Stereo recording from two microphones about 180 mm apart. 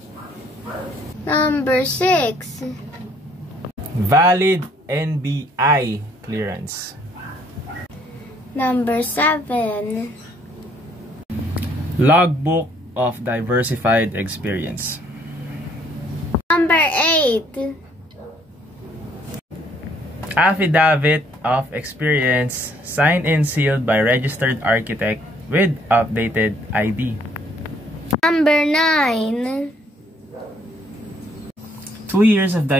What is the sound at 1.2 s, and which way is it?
Speech, 10° left (ahead or behind).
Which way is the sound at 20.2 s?
10° right (ahead or behind).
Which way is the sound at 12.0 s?
10° right (ahead or behind).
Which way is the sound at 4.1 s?
15° right (ahead or behind).